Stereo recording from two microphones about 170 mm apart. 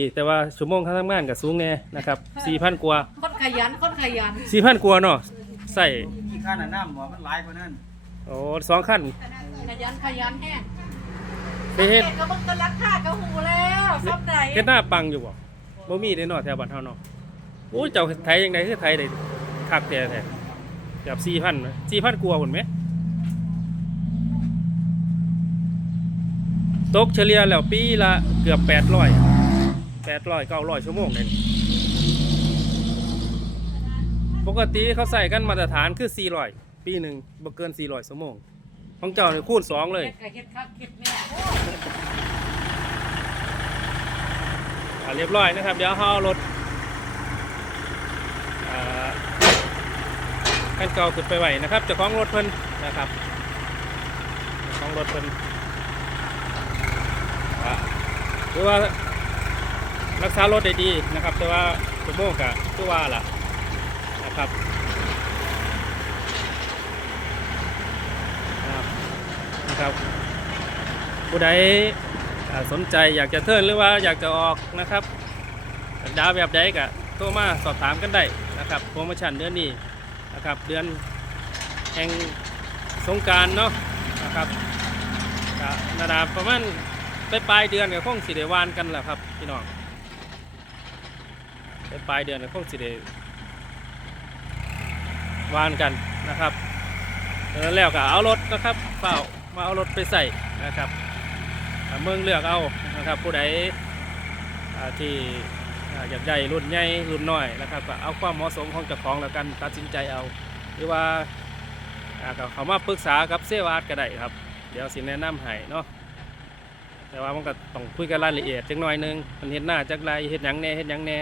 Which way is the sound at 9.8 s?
30° right (ahead or behind).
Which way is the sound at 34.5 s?
15° right (ahead or behind).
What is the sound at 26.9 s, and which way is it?
Speech, 10° right (ahead or behind).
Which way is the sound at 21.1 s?
5° right (ahead or behind).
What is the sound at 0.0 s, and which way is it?
Speech, 10° left (ahead or behind).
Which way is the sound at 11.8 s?
20° right (ahead or behind).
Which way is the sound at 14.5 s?
10° right (ahead or behind).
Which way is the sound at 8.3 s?
15° right (ahead or behind).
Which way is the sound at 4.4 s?
10° right (ahead or behind).